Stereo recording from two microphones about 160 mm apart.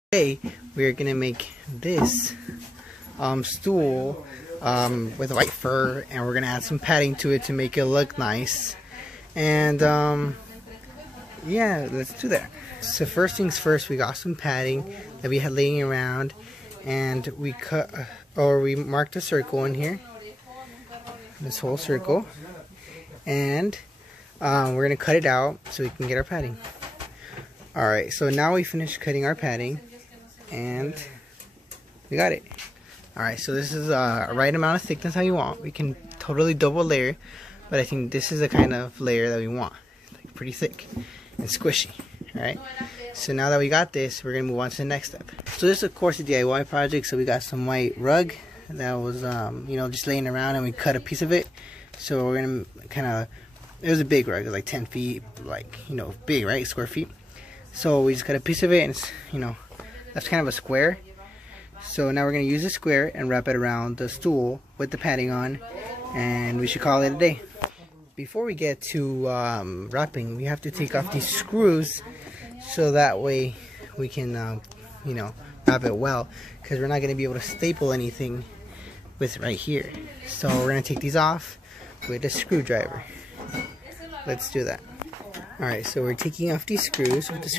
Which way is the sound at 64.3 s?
15° left (ahead or behind).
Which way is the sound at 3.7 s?
15° left (ahead or behind).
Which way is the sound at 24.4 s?
5° right (ahead or behind).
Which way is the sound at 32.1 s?
10° right (ahead or behind).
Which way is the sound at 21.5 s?
Centre (ahead or behind).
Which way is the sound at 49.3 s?
10° left (ahead or behind).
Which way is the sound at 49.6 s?
5° right (ahead or behind).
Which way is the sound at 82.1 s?
10° right (ahead or behind).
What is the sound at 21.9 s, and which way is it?
Speech, centre (ahead or behind).